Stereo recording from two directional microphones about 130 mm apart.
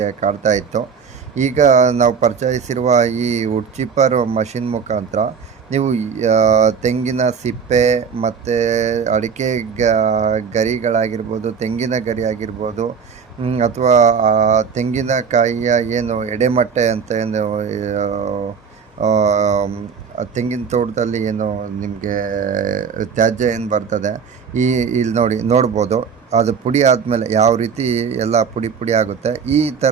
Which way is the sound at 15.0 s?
65° right (ahead or behind).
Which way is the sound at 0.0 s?
65° right (ahead or behind).